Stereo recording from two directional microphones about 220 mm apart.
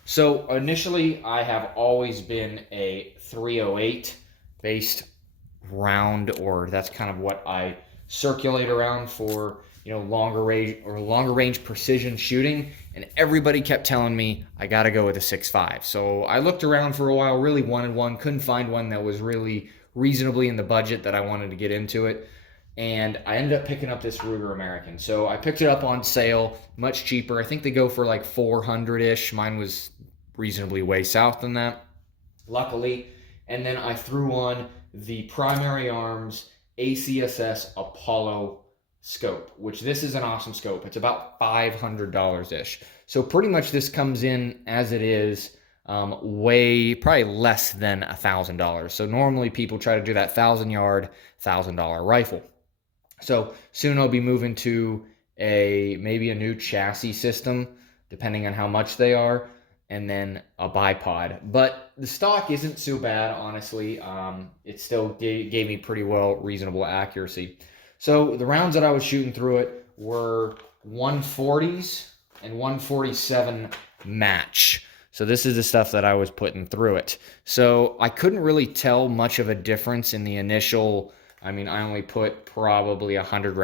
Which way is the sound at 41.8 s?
45° left (ahead or behind).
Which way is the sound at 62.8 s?
35° left (ahead or behind).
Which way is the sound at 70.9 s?
25° left (ahead or behind).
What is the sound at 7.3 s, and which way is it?
Speech, 30° left (ahead or behind).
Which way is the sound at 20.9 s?
55° left (ahead or behind).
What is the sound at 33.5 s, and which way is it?
Speech, 30° left (ahead or behind).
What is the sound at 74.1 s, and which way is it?
Speech, 45° left (ahead or behind).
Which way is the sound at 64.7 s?
35° left (ahead or behind).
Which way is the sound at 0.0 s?
50° left (ahead or behind).